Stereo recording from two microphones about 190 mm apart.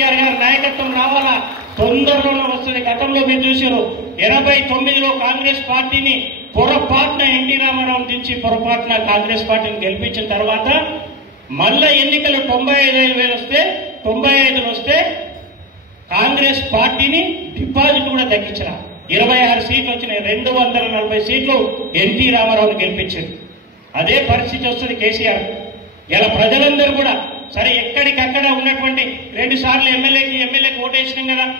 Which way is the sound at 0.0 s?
55° right (ahead or behind).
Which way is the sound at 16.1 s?
55° right (ahead or behind).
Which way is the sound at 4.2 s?
55° right (ahead or behind).